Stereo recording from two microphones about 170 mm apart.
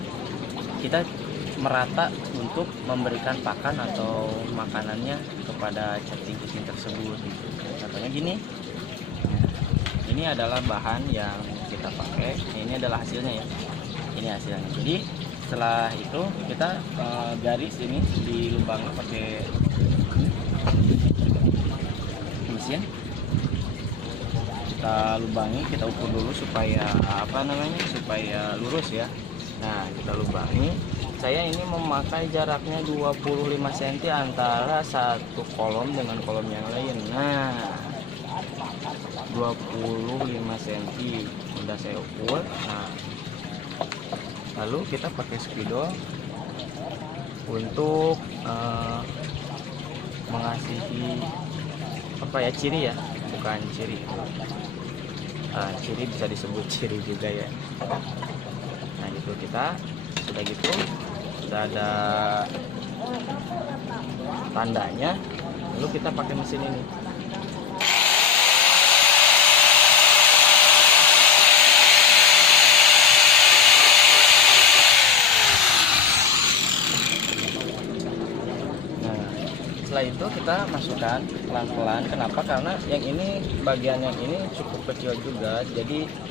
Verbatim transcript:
kita merata untuk memberikan pakan atau makanannya kepada cacing kucing tersebut. Contohnya gini, ini adalah bahan yang kita pakai, ini adalah hasilnya ya, ini hasilnya. Jadi setelah itu kita uh, garis ini di lubangnya pakai mesin, kita lubangi, kita ukur dulu supaya apa namanya supaya lurus ya. Nah, kita lubangi. Saya ini memakai jaraknya dua puluh lima sentimeter antara satu kolom dengan kolom yang lain. Nah, dua puluh lima sentimeter udah saya ukur. Nah, lalu kita pakai spidol untuk uh, mengasihi apa ya, ciri ya, bukan ciri. Uh, ciri bisa disebut ciri juga ya. Nah, itu kita sudah gitu, sudah ada tandanya, lalu kita pakai mesin ini. Nah, setelah itu kita masukkan pelan-pelan. Kenapa? Karena yang ini, bagian yang ini cukup kecil juga, jadi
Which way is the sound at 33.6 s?
20° right (ahead or behind).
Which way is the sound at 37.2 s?
20° right (ahead or behind).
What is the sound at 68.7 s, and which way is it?
Hair dryer, 10° left (ahead or behind).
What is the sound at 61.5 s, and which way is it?
Speech, 20° right (ahead or behind).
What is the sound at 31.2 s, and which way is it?
Speech, 15° right (ahead or behind).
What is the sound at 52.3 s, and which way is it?
Speech, 15° right (ahead or behind).